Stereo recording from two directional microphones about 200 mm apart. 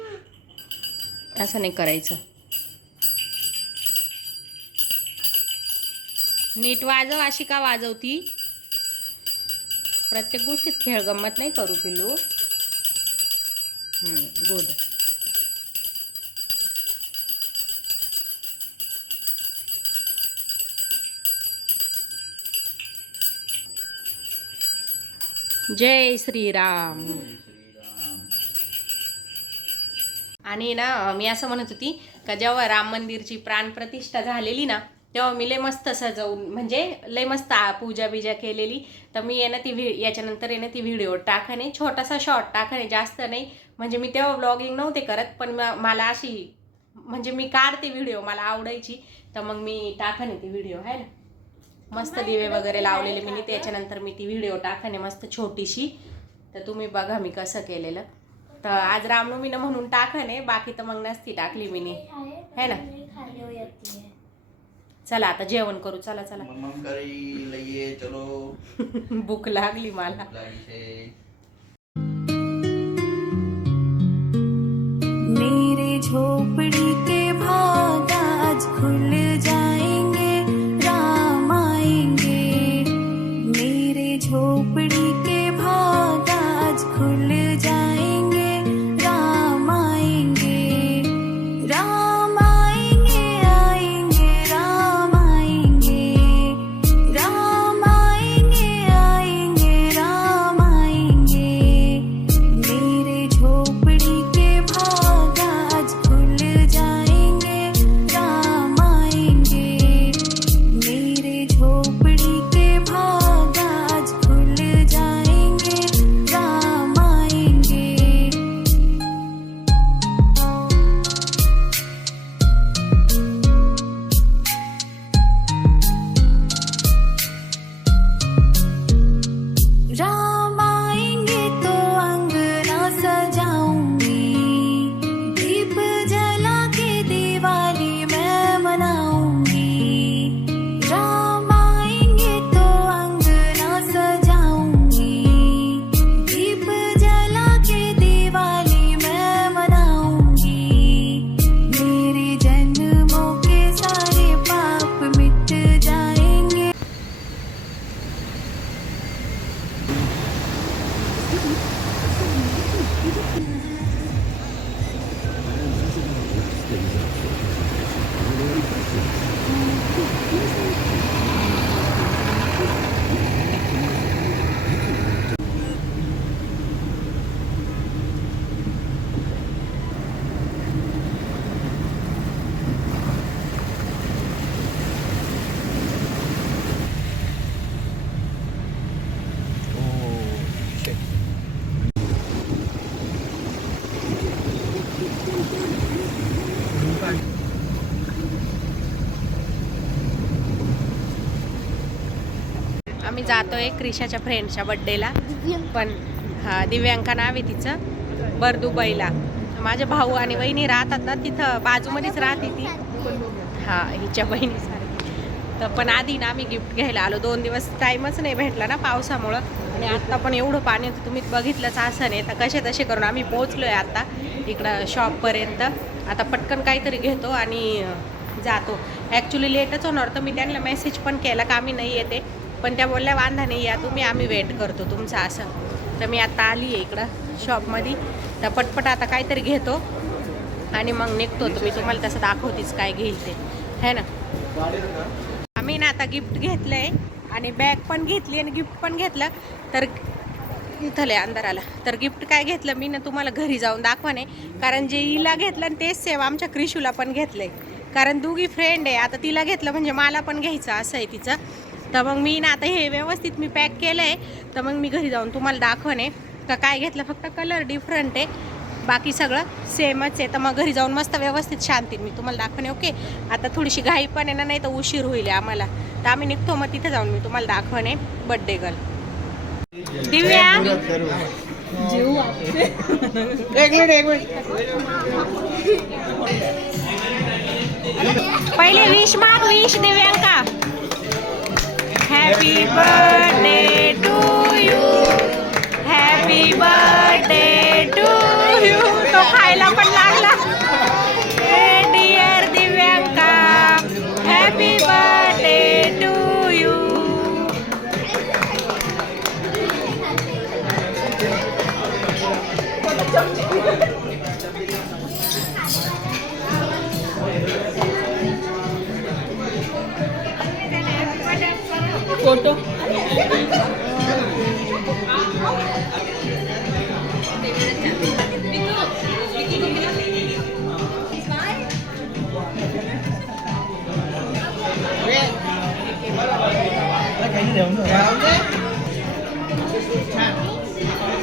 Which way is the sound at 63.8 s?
15° left (ahead or behind).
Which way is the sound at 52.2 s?
15° left (ahead or behind).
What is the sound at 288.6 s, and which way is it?
A woman's voice, 10° left (ahead or behind).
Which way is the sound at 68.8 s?
10° left (ahead or behind).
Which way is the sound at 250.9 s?
Centre (ahead or behind).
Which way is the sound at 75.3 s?
Centre (ahead or behind).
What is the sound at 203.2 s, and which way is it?
A woman's voice, centre (ahead or behind).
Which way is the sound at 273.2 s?
5° right (ahead or behind).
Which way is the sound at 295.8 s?
10° left (ahead or behind).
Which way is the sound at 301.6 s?
10° left (ahead or behind).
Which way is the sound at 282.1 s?
45° left (ahead or behind).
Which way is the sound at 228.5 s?
Centre (ahead or behind).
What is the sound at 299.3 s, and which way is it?
Chatter, centre (ahead or behind).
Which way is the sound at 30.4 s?
Centre (ahead or behind).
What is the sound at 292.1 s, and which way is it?
A woman's voice, 10° left (ahead or behind).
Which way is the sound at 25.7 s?
30° right (ahead or behind).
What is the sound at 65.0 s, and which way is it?
A woman's voice, 10° left (ahead or behind).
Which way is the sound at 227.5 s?
Centre (ahead or behind).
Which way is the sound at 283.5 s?
40° right (ahead or behind).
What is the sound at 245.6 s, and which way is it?
A woman's voice, centre (ahead or behind).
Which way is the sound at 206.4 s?
Centre (ahead or behind).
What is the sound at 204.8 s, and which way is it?
A woman's voice, centre (ahead or behind).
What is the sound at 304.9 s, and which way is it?
Music, 10° left (ahead or behind).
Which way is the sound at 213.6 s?
5° left (ahead or behind).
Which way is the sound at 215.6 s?
Centre (ahead or behind).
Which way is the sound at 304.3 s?
5° left (ahead or behind).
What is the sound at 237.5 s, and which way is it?
A woman's voice, 10° right (ahead or behind).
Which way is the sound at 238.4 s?
Centre (ahead or behind).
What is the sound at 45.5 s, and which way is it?
A woman's voice, 10° left (ahead or behind).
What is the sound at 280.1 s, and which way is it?
Speech, centre (ahead or behind).